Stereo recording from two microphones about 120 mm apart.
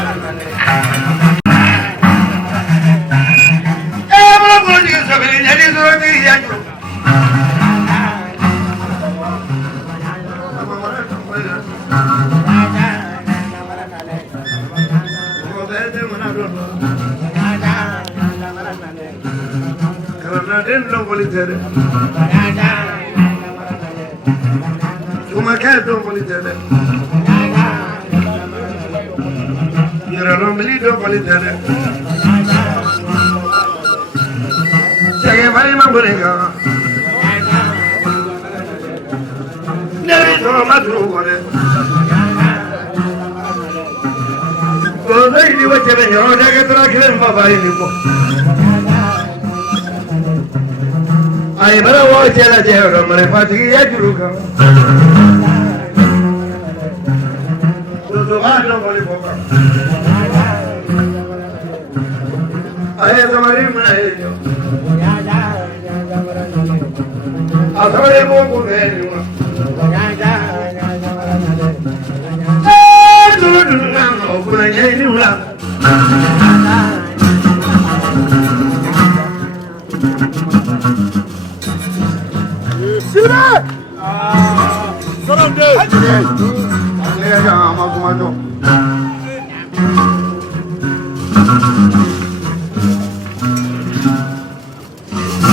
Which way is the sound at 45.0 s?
35° right (ahead or behind).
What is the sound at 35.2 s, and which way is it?
Music, 15° right (ahead or behind).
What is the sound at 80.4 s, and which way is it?
Music, centre (ahead or behind).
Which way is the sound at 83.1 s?
30° right (ahead or behind).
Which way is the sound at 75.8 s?
30° right (ahead or behind).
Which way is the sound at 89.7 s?
40° right (ahead or behind).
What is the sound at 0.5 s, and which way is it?
Music, 5° left (ahead or behind).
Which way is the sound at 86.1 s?
30° right (ahead or behind).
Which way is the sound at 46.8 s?
55° right (ahead or behind).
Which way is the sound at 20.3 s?
10° right (ahead or behind).